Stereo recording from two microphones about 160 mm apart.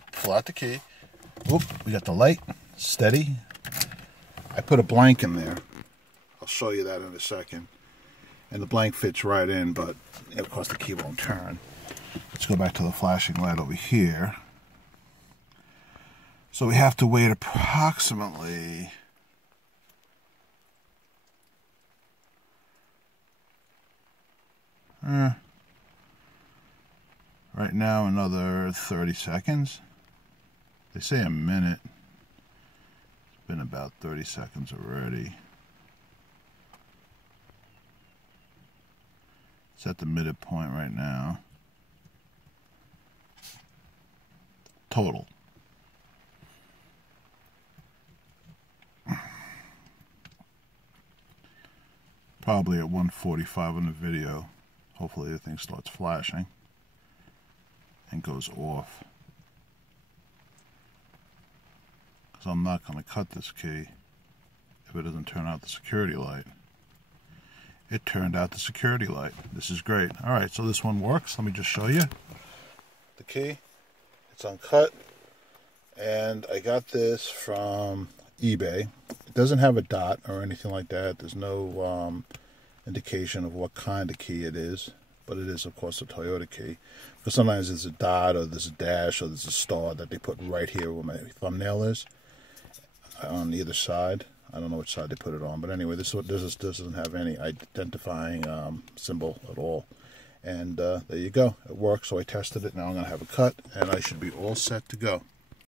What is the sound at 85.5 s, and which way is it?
Speech, 30° right (ahead or behind).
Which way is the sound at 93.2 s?
25° right (ahead or behind).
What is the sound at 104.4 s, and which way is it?
Speech, 15° right (ahead or behind).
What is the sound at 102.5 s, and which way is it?
Speech, centre (ahead or behind).